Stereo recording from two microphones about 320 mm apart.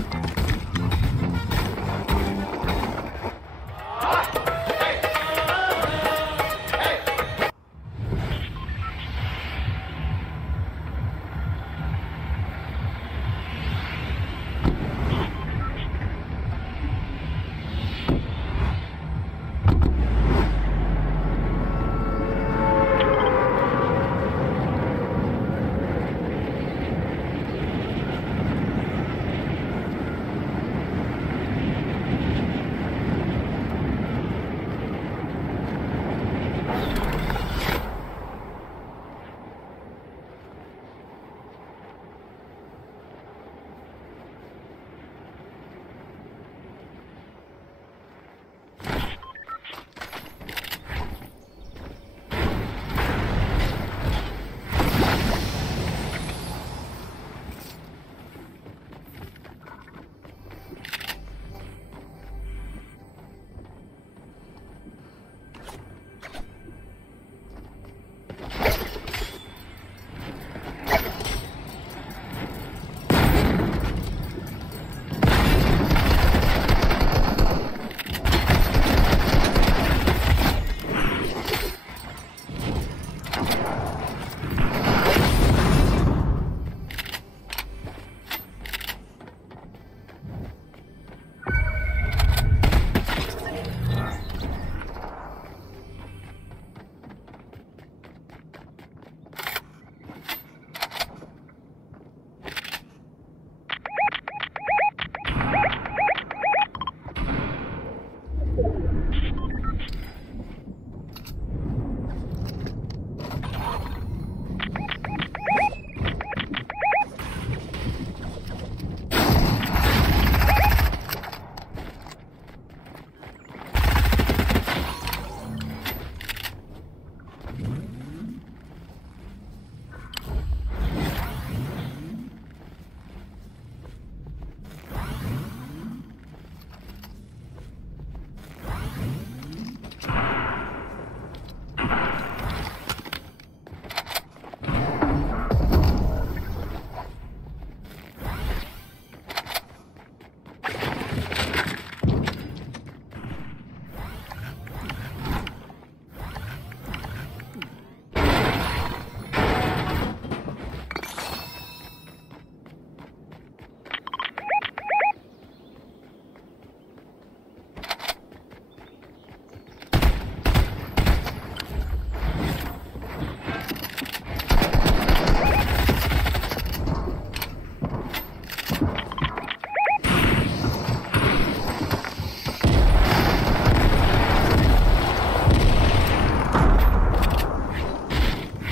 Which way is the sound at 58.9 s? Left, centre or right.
Centre.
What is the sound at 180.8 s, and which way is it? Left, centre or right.
Clip-clop, centre.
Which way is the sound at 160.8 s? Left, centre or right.
Centre.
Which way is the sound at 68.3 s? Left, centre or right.
Centre.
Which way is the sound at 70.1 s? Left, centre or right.
Centre.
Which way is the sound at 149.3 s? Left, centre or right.
Centre.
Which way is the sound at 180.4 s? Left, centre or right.
Centre.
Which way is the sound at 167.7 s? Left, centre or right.
Centre.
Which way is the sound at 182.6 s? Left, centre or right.
Centre.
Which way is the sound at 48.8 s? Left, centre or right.
Centre.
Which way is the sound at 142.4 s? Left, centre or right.
Centre.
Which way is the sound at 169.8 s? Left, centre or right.
Centre.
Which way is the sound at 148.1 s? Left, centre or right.
Centre.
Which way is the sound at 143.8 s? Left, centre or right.
Centre.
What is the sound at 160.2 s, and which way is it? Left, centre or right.
Vehicle, centre.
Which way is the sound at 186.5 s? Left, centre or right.
Centre.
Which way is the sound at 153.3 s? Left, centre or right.
Centre.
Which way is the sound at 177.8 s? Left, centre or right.
Centre.